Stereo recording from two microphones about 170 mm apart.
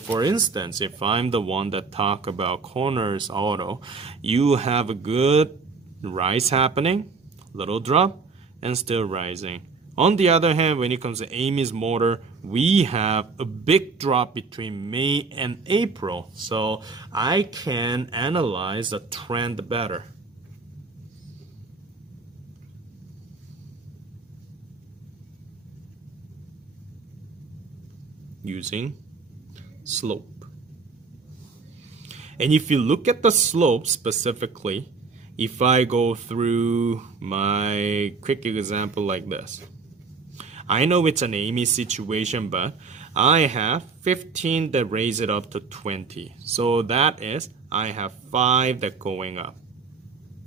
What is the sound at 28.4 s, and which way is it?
Speech, 45° right (ahead or behind).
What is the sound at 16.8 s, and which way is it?
Speech, 25° right (ahead or behind).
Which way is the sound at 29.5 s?
45° right (ahead or behind).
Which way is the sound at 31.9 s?
40° right (ahead or behind).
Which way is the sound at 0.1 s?
25° right (ahead or behind).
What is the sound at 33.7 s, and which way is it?
Speech, 45° right (ahead or behind).